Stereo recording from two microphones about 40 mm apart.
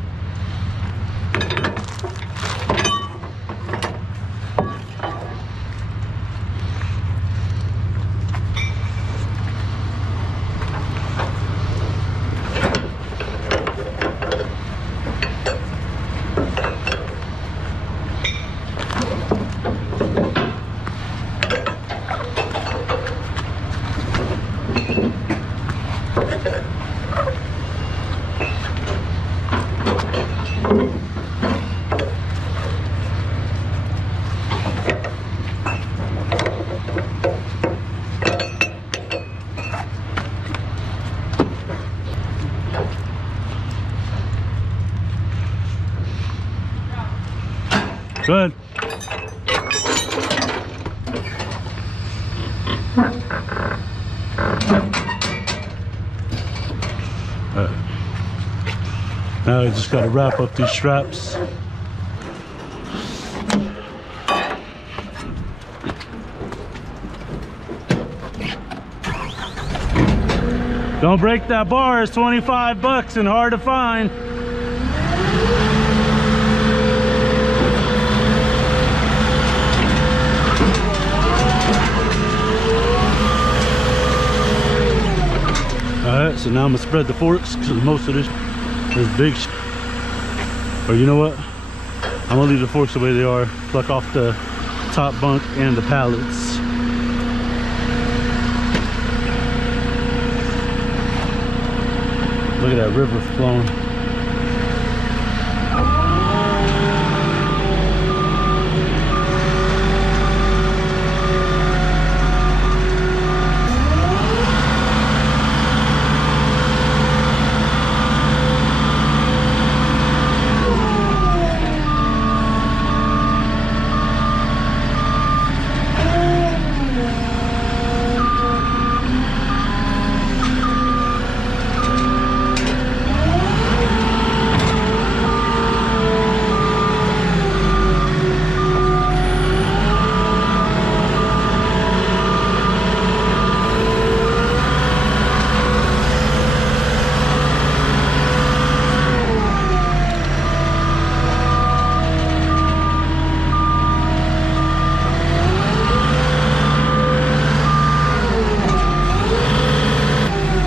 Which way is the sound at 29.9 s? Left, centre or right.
Left.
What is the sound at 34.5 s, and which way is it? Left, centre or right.
Mechanisms, left.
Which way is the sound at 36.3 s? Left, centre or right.
Centre.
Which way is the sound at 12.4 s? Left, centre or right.
Left.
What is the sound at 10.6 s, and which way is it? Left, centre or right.
Vehicle, centre.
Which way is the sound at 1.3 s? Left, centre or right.
Centre.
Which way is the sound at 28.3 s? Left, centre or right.
Left.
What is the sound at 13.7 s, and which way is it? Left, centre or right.
Ratchet, left.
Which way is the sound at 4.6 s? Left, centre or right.
Centre.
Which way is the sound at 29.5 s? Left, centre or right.
Left.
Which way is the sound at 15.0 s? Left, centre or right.
Centre.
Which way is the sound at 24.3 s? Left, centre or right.
Left.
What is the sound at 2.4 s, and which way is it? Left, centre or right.
Breaking, centre.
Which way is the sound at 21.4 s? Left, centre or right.
Centre.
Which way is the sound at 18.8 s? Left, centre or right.
Centre.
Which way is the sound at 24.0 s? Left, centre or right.
Centre.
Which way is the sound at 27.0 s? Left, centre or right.
Left.